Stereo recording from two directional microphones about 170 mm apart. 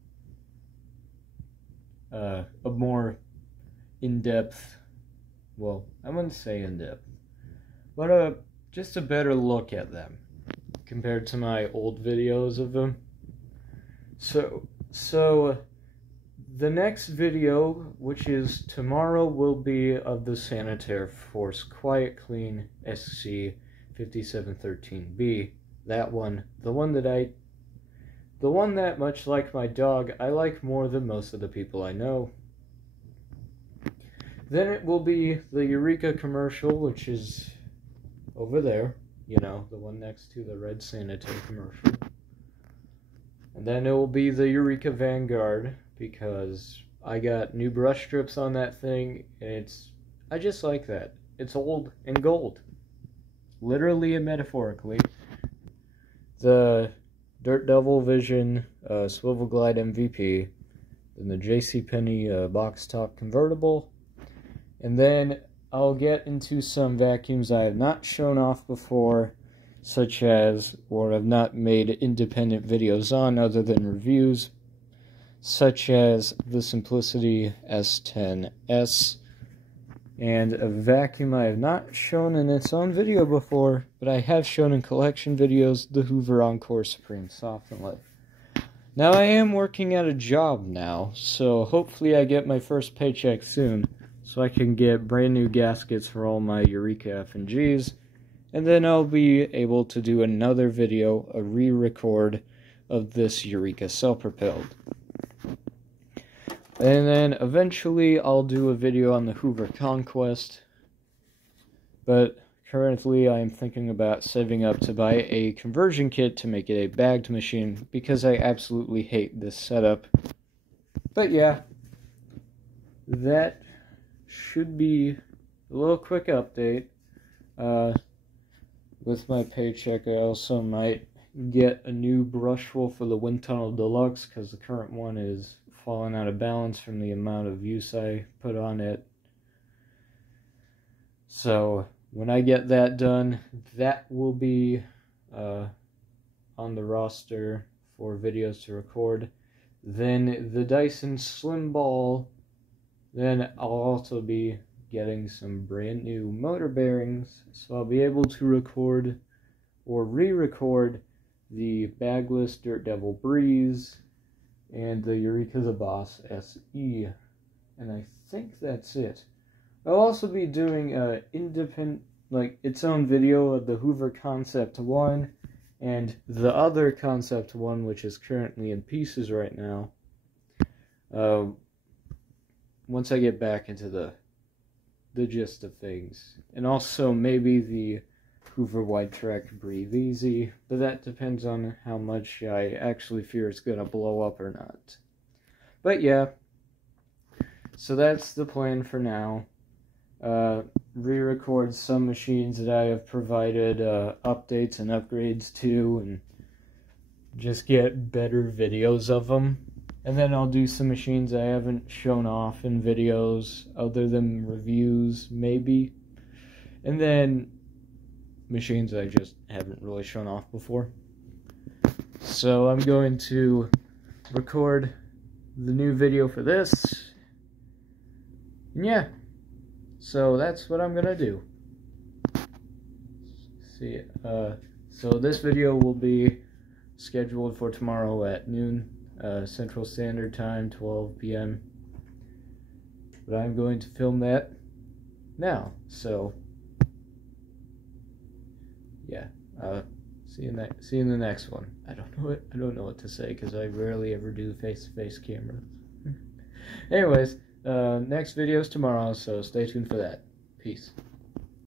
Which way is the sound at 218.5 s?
Centre (ahead or behind).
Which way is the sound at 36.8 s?
40° right (ahead or behind).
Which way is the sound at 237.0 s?
Centre (ahead or behind).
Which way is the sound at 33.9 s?
15° left (ahead or behind).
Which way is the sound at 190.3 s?
10° left (ahead or behind).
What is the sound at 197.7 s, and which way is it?
Speech, 5° left (ahead or behind).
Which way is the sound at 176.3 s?
5° right (ahead or behind).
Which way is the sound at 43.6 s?
5° left (ahead or behind).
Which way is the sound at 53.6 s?
5° left (ahead or behind).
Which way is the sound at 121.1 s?
25° left (ahead or behind).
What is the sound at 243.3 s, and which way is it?
Speech, 10° left (ahead or behind).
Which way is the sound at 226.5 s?
15° left (ahead or behind).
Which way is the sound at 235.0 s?
5° right (ahead or behind).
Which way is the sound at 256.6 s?
Centre (ahead or behind).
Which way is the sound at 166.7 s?
15° left (ahead or behind).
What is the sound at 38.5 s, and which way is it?
Speech, 50° right (ahead or behind).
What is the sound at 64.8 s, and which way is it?
Speech, 20° left (ahead or behind).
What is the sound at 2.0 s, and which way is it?
Speech, 10° left (ahead or behind).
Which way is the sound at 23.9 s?
10° left (ahead or behind).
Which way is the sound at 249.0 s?
5° left (ahead or behind).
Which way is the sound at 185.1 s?
5° left (ahead or behind).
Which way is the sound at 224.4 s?
15° right (ahead or behind).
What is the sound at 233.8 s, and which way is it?
Speech, 10° left (ahead or behind).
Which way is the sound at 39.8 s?
5° left (ahead or behind).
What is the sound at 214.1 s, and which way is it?
Speech, 5° left (ahead or behind).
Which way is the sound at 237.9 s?
5° left (ahead or behind).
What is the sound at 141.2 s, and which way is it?
Speech, 10° left (ahead or behind).